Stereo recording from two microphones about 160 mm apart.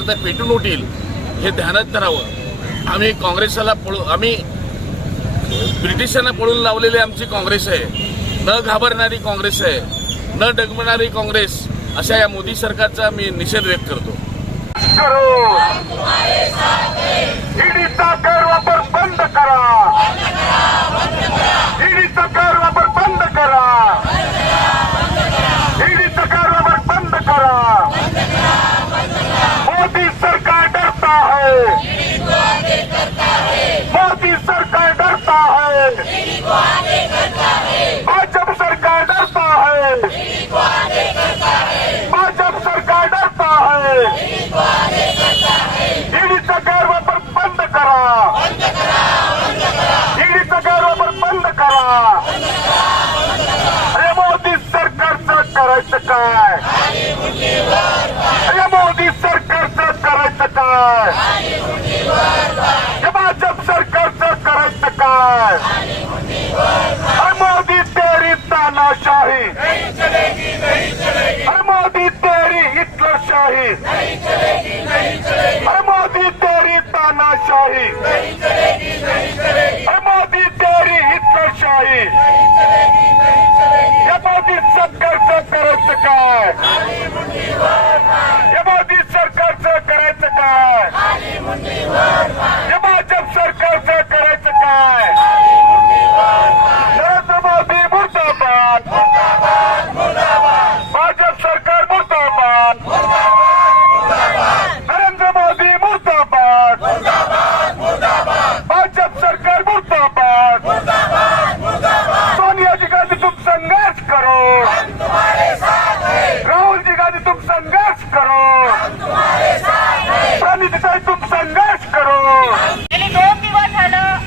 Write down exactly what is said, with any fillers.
पेटून उठील हे ध्यानात धरावं। आम्ही काँग्रेसला पळू आम्ही ब्रिटिशांना पळून लावलेली आमची काँग्रेस आहे, न घाबरणारी काँग्रेस आहे, न डगमणारी काँग्रेस, अशा या मोदी सरकारचा मी निषेध व्यक्त करतो। ईडीचा गैरवापर बंद करा, ईडीचा गैरवापर बंद करा, ईडीचा गैरवापर बंद करा। मोदी सरकार डरता है, मोदी सरकार डरता है, भाजपा सरकार डरता है, भाजपा सरकार डरता है। ईडीचा गैरवापर बंद करा, ईडीचा गैरवापर बंद करा। अरे मोदी सरकारचं करायचं काय, अरे मोदी सरकारचं करायचं काय, भाजप सरकारचं करायचं काय। अरे मोदी तेरी तानाशाही, अरे मोदी तेरी हिटलरशाही, अरे मोदी तेरी तानाशाही, अरे मोदी तेरी हिटलरशाही। या मोदी सरकारचं करायचं काय, या मोदी सरकारचं करायचं काय, या भाजप सरकारचं करायचं काय। नरेंद्र मोदी मुर्दाबाद, भाजप सरकार मुर्दाबाद, नरेंद्र मोदी मुर्दाबाद, भाजप सरकार मुर्दाबाद। सोनिया जी गांधी तुम संघर्ष करो, राहुल जी गांधी तुम संघर्ष करो, प्रणित तुम संघर्ष करो।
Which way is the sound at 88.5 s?
55° right (ahead or behind).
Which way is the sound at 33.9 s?
20° right (ahead or behind).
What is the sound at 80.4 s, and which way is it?
Vehicle, 35° right (ahead or behind).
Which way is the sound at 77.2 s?
45° right (ahead or behind).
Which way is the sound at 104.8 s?
30° right (ahead or behind).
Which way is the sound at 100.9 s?
30° right (ahead or behind).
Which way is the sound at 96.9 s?
30° right (ahead or behind).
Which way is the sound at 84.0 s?
40° right (ahead or behind).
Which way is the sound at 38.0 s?
20° right (ahead or behind).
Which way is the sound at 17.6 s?
20° right (ahead or behind).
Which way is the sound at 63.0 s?
15° right (ahead or behind).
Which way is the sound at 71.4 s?
35° right (ahead or behind).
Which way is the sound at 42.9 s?
20° right (ahead or behind).